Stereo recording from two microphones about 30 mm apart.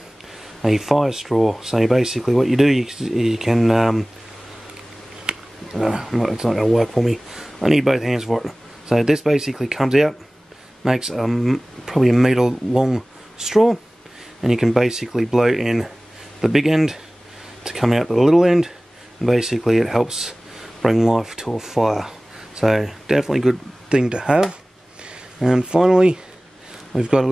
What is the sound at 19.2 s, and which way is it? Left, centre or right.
Speech, centre.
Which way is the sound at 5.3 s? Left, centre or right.
Right.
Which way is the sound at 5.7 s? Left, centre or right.
Centre.